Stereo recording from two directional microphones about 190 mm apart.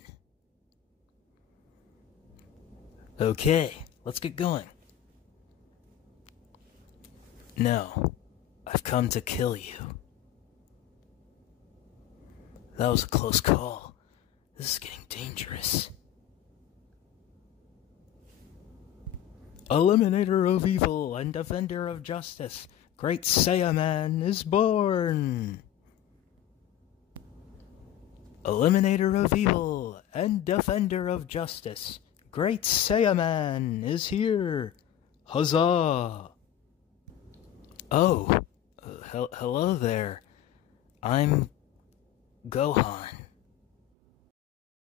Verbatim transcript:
Okay, let's get going. No, I've come to kill you. That was a close call. This is getting dangerous. Eliminator of evil and defender of justice, Great Saiyaman is born! Eliminator of evil and defender of justice, Great Saiyaman is here! Huzzah! Oh, uh, he- hello there. I'm Gohan.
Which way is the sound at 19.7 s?
30° left (ahead or behind).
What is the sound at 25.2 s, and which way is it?
Speech, 50° left (ahead or behind).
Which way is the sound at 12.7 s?
35° left (ahead or behind).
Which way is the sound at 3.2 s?
35° left (ahead or behind).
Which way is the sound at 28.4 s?
45° left (ahead or behind).